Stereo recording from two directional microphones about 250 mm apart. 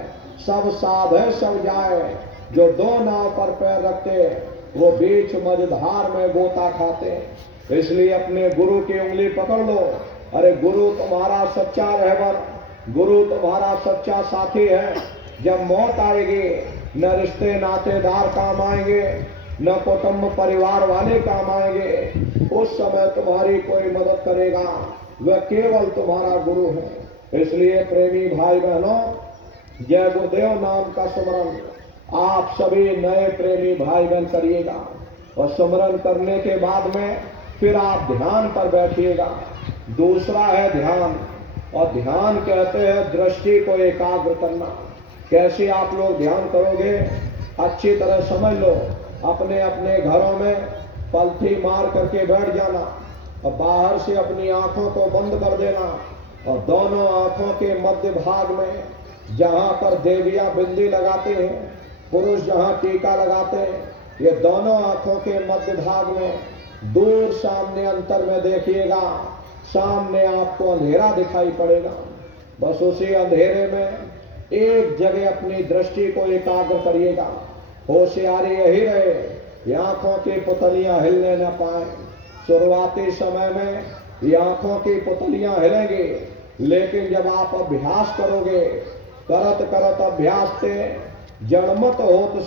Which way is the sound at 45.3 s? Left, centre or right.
Right.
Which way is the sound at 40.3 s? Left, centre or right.
Right.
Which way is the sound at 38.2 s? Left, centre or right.
Right.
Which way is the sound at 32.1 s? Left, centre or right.
Right.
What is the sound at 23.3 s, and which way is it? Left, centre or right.
A man's voice, right.